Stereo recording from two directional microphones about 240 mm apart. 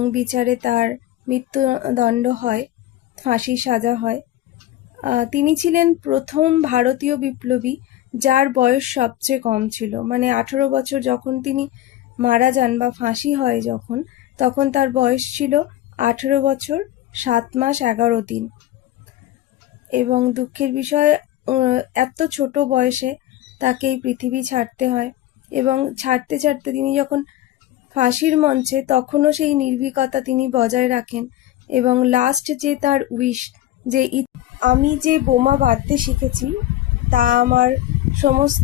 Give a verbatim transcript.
বিচারে তার মৃত্যুদণ্ড হয়, ফাঁসির সাজা হয়। তিনি ছিলেন প্রথম ভারতীয় বিপ্লবী যার বয়স সবচেয়ে কম ছিল, মানে আঠেরো বছর যখন তিনি মারা যান বা ফাঁসি হয় যখন, তখন তার বয়স ছিল আঠেরো বছর সাত মাস এগারো দিন। এবং দুঃখের বিষয়, এত ছোট বয়সে তাকে এই পৃথিবী ছাড়তে হয়। এবং ছাড়তে ছাড়তে তিনি যখন ফাঁসির মঞ্চে, তখনও সেই নির্ভীকতা তিনি বজায় রাখেন এবং লাস্ট যে তার উইশ, যে আমি যে বোমা বাঁধতে শিখেছি তা আমার সমস্ত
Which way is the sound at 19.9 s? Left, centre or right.
Right.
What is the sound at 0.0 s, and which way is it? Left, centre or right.
A woman's voice, right.